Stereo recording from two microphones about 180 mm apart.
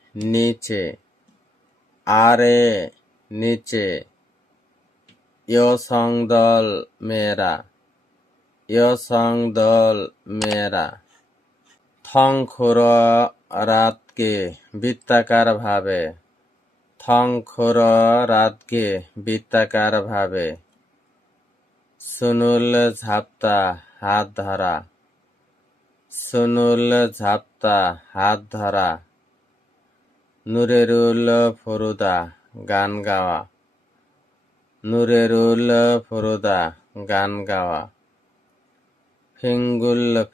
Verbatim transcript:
नीचे, आरे नीचे, यो संगदल मेरा, यो संगदल मेरा। थंखुरो रातके বৃত্তাকার ভাবে, থংখুরো রাতকে বৃত্তাকার ভাবে। সুনুল ঝাপটা হাত ধরা, সুনুল ঝাপটা হাত ধরা। নুরেরুল ফরুদা গান গাওয়া, নুরেরুল ফরুদা গান গাওয়া। ফিঙ্গুল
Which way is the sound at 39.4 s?
15° left (ahead or behind).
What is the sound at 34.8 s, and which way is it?
Mantra, 10° left (ahead or behind).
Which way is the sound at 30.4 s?
10° left (ahead or behind).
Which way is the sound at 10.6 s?
15° left (ahead or behind).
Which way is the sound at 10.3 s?
Centre (ahead or behind).